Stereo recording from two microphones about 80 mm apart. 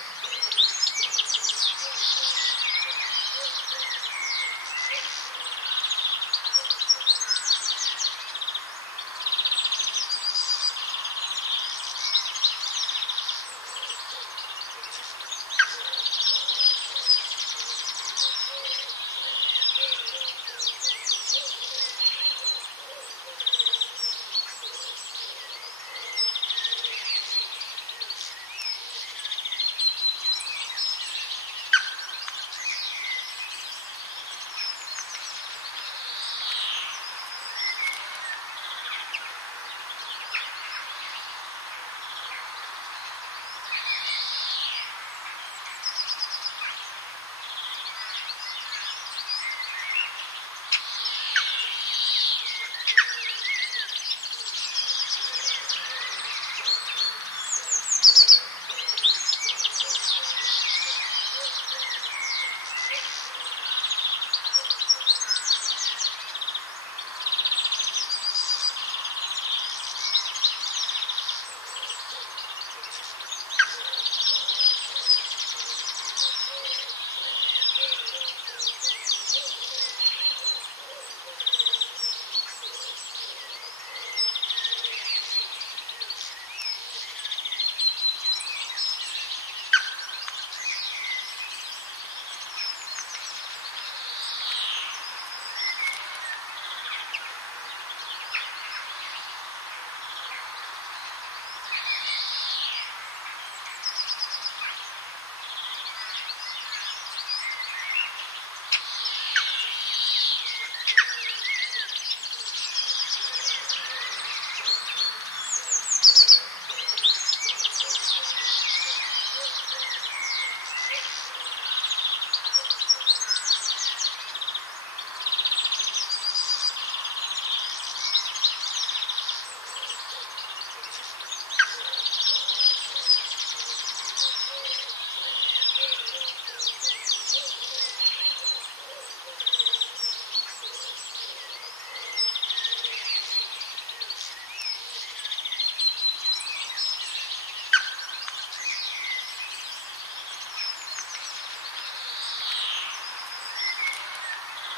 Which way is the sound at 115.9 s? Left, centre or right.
Centre.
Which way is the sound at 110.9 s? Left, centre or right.
Left.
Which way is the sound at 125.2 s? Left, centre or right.
Left.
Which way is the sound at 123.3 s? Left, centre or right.
Left.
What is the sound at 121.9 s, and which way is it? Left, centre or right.
Bird, left.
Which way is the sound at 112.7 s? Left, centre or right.
Left.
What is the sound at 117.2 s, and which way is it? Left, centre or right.
Bird vocalization, centre.